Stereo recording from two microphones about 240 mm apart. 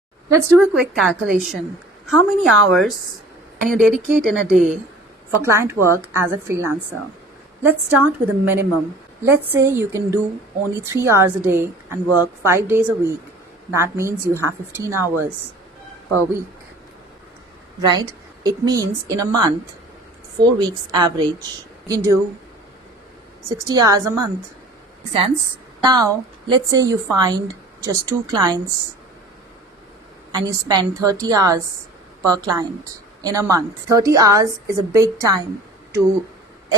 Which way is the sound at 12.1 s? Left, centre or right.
Centre.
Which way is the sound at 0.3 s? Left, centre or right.
Centre.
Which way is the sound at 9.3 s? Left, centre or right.
Centre.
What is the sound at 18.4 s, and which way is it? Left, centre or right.
A woman's voice, centre.